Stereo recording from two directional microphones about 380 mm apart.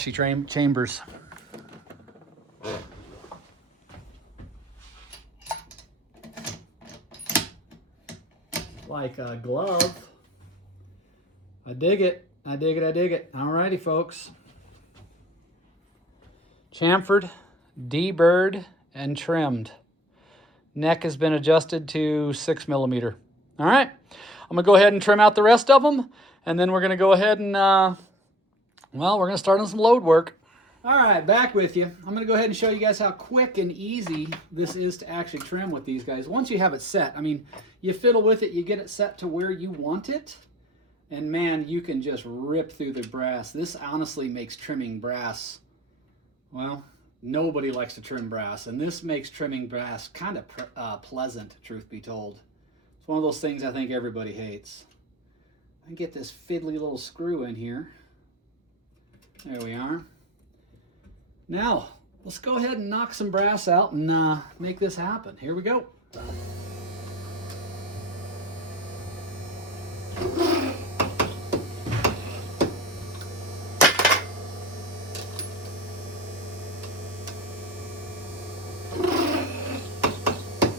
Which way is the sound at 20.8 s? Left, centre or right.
Centre.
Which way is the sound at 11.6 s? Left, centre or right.
Centre.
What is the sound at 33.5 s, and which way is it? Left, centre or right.
Speech, centre.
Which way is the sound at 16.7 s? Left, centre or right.
Centre.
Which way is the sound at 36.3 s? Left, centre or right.
Centre.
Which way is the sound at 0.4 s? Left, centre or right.
Centre.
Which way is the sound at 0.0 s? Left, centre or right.
Right.